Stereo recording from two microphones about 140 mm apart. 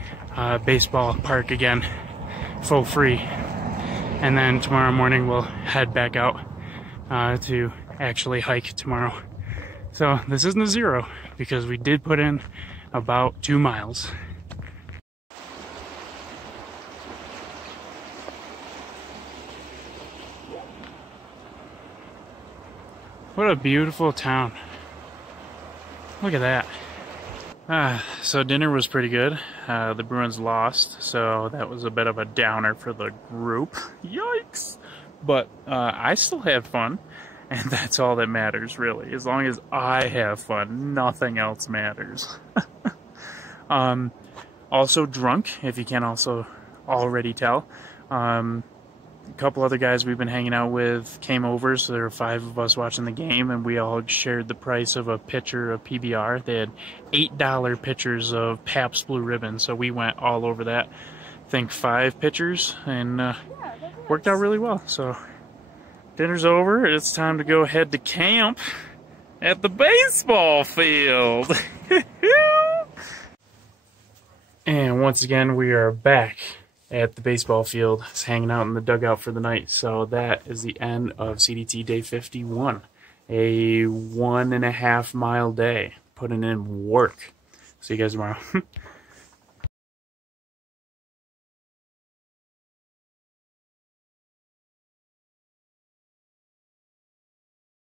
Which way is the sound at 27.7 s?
5° right (ahead or behind).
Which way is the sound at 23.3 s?
Centre (ahead or behind).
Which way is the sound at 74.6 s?
10° right (ahead or behind).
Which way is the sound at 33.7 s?
20° right (ahead or behind).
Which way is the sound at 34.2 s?
10° right (ahead or behind).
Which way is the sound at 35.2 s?
Centre (ahead or behind).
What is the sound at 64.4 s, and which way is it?
Speech, 10° right (ahead or behind).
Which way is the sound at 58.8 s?
10° right (ahead or behind).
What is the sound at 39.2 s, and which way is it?
Speech, 15° right (ahead or behind).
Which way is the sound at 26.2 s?
Centre (ahead or behind).